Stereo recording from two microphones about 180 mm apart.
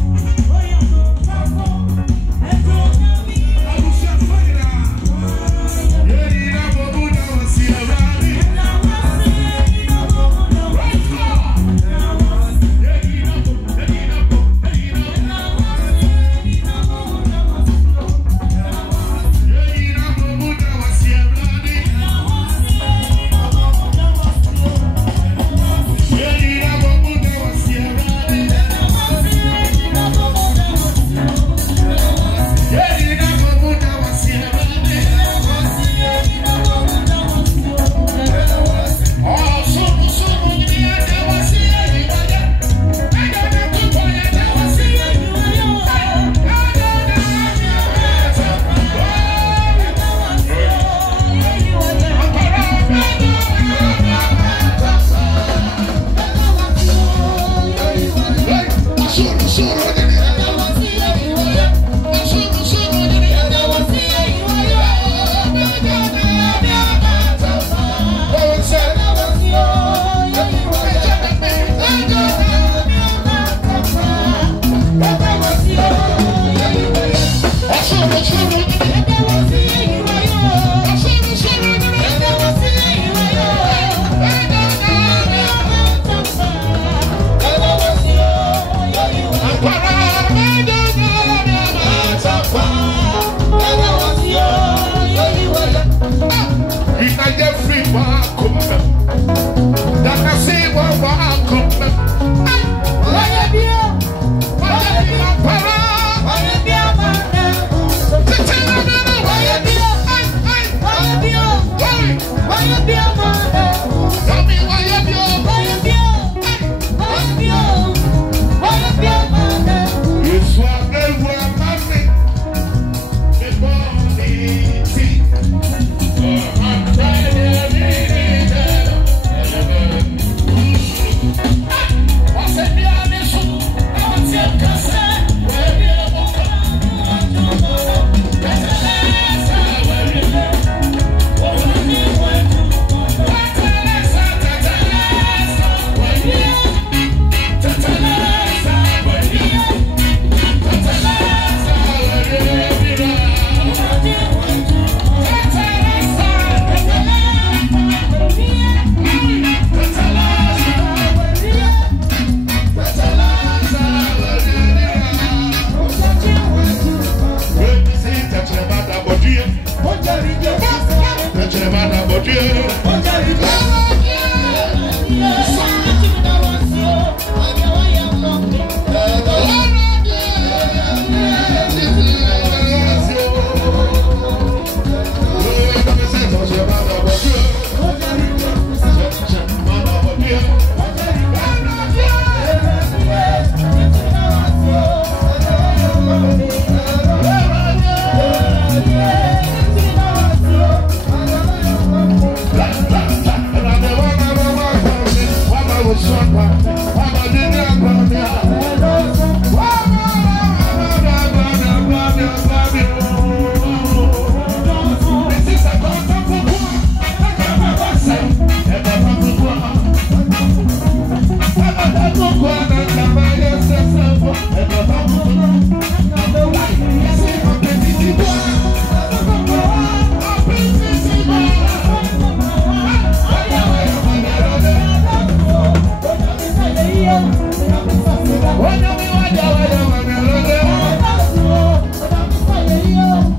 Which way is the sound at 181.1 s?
25° right (ahead or behind).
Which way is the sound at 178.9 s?
25° right (ahead or behind).